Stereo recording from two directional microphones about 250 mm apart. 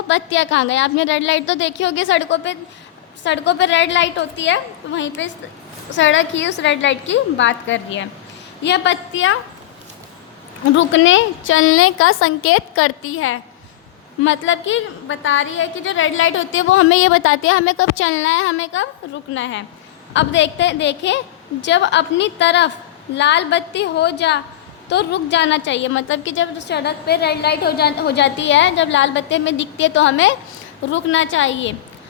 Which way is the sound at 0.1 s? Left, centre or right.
Left.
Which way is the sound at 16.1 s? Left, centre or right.
Left.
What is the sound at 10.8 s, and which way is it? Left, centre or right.
A woman's voice, left.